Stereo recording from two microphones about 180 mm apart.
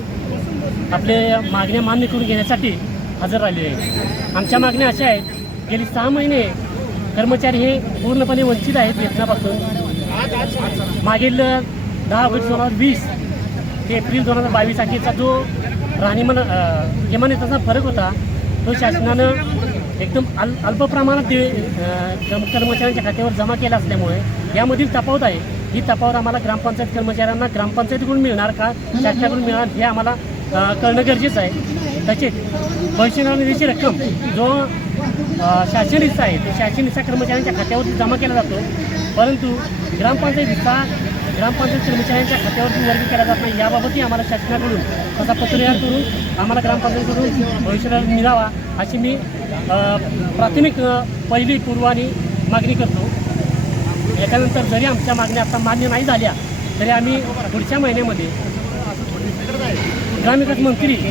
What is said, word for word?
आपल्या मागण्या मान्य करून घेण्यासाठी हजर राहिले आहे. आमच्या मागण्या अशा आहेत, गेली सहा महिने कर्मचारी हे पूर्णपणे वंचित आहेत वेतनापासून. मागील दहा ऑगस्ट दोन हजार वीस ते एप्रिल दोन हजार बावीस अखेरचा जो राहणीमान किमानेचा फरक होता तो शासनानं एकदम अल अल्प प्रमाणात दे कर्मचाऱ्यांच्या खात्यावर जमा केला असल्यामुळे यामधील तफावत आहे. ही तफावत आम्हाला ग्रामपंचायत कर्मचाऱ्यांना ग्रामपंचायतीकडून मिळणार का शासनाकडून मिळणार हे आम्हाला करणं गरजेचं आहे. तसेच भविष्यनिधीची रक्कम जो शासन हिस्सा आहे ते शासन हिस्सा कर्मचाऱ्यांच्या खात्यावरती जमा केला जातो, परंतु ग्रामपंचायत हिस्सा ग्रामपंचायत कर्मचाऱ्यांच्या खात्यावरती वर्ग केला जात नाही. याबाबतही आम्हाला शासनाकडून तसा पत्र तयार करून आम्हाला ग्रामपंचायतीकडून भविष्यनिधी मिळावा अशी मी प्राथमिक पहिली पूर्वानी मागणी करतो. याच्यानंतर जरी आमच्या मागण्या आता मान्य नाही झाल्या तरी आम्ही पुढच्या महिन्यामध्ये ग्रामविकास मंत्री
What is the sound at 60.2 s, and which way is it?
Speech, 25° left (ahead or behind).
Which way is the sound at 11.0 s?
25° left (ahead or behind).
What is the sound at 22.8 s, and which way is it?
Speech, 20° left (ahead or behind).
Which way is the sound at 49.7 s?
25° left (ahead or behind).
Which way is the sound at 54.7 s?
25° left (ahead or behind).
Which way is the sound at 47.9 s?
25° left (ahead or behind).